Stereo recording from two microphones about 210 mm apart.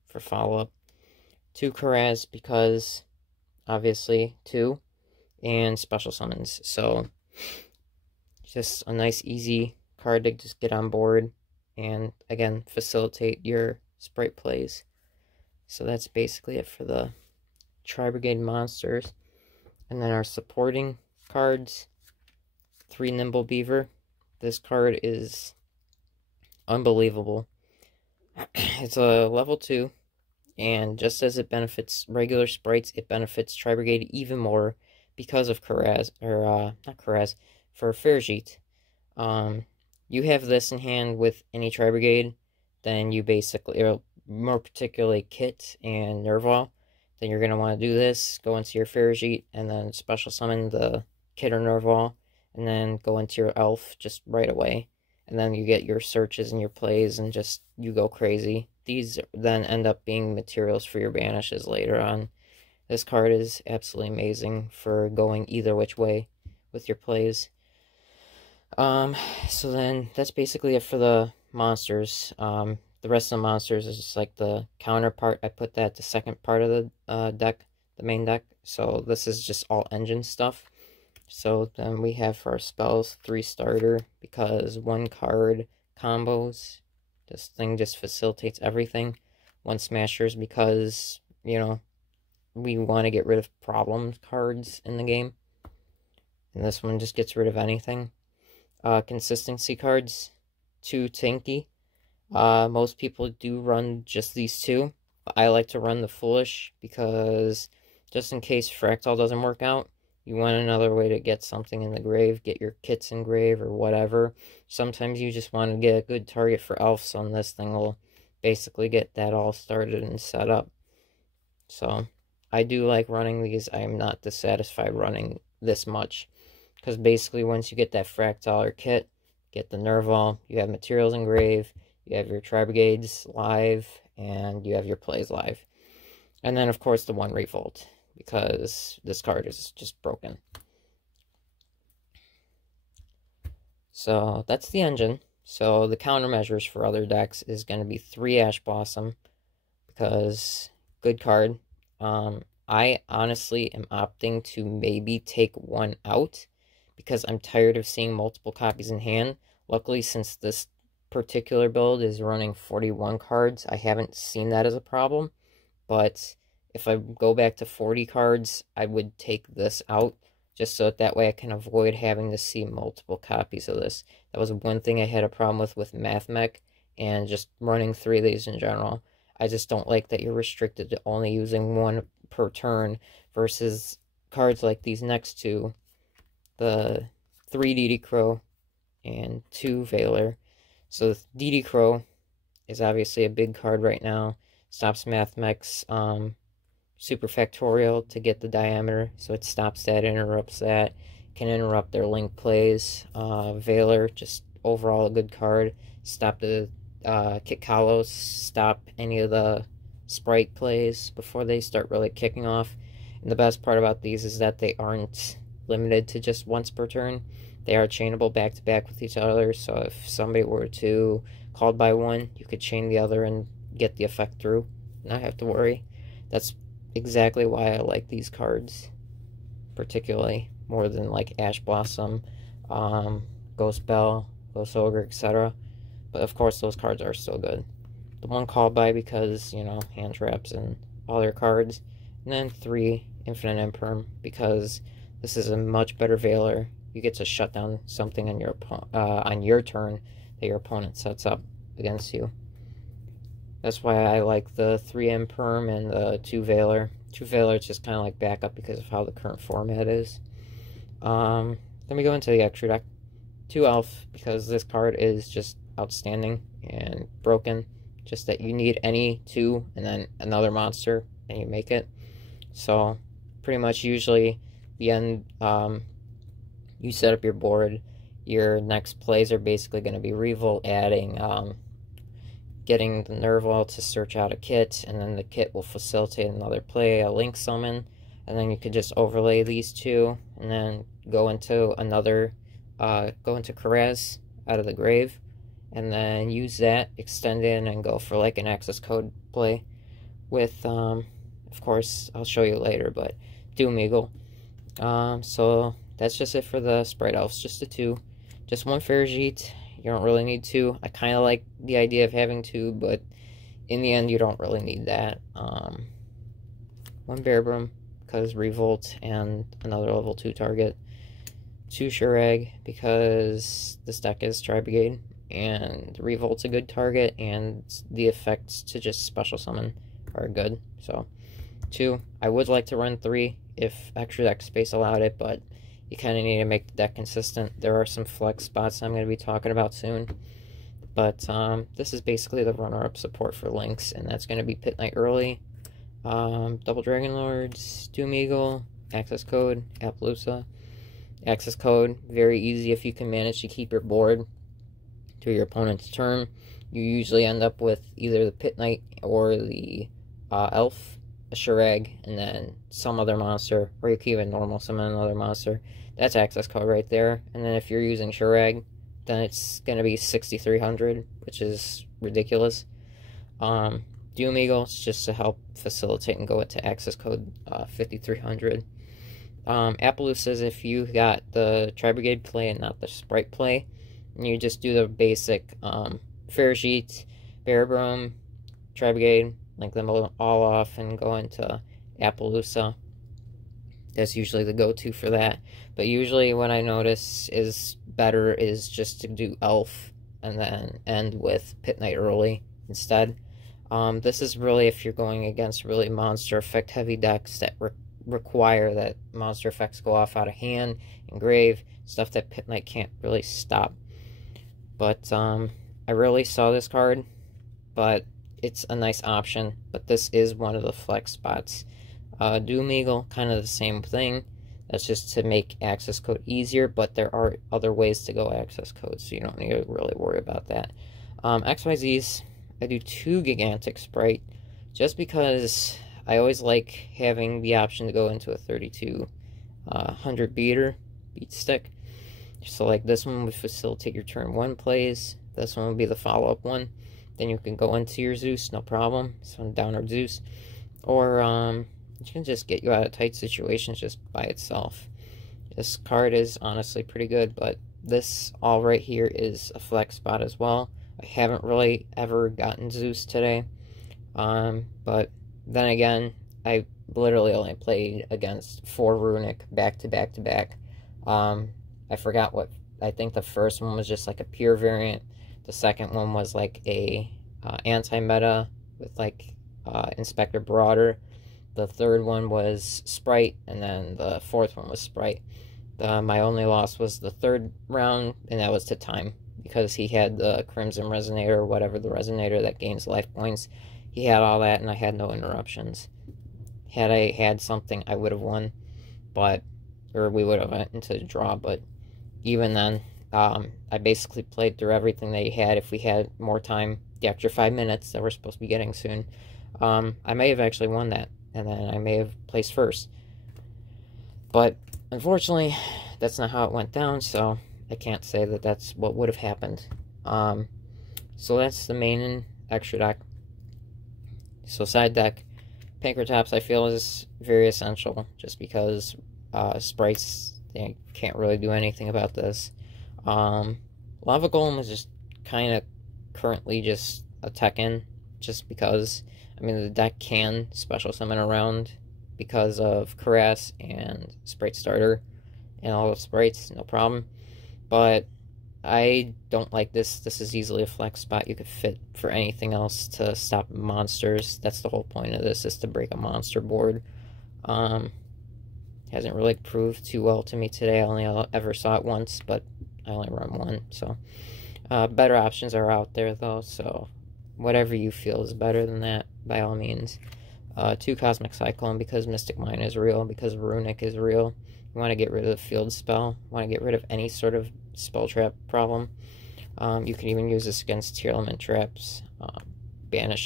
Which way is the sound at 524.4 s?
30° left (ahead or behind).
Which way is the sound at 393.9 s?
45° left (ahead or behind).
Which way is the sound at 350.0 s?
35° left (ahead or behind).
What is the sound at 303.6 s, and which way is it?
Speech, 30° left (ahead or behind).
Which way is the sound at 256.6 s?
30° left (ahead or behind).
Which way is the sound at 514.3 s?
25° left (ahead or behind).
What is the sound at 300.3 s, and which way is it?
Speech, 35° left (ahead or behind).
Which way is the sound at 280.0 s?
30° left (ahead or behind).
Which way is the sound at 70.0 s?
35° left (ahead or behind).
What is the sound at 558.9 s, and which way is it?
Speech, 35° left (ahead or behind).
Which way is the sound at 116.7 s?
35° left (ahead or behind).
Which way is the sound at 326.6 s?
35° left (ahead or behind).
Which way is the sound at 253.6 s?
25° left (ahead or behind).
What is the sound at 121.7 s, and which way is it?
Speech, 35° left (ahead or behind).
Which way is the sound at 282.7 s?
35° left (ahead or behind).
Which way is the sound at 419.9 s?
30° left (ahead or behind).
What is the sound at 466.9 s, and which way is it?
Speech, 30° left (ahead or behind).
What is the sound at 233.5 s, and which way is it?
Speech, 30° left (ahead or behind).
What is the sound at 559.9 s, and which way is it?
Speech, 35° left (ahead or behind).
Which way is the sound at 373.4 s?
35° left (ahead or behind).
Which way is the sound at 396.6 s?
30° left (ahead or behind).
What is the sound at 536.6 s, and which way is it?
Speech, 35° left (ahead or behind).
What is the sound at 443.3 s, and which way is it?
Speech, 35° left (ahead or behind).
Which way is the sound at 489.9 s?
35° left (ahead or behind).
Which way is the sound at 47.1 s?
35° left (ahead or behind).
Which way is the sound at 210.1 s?
35° left (ahead or behind).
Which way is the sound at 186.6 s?
30° left (ahead or behind).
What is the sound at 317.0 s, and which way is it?
Speech, 35° left (ahead or behind).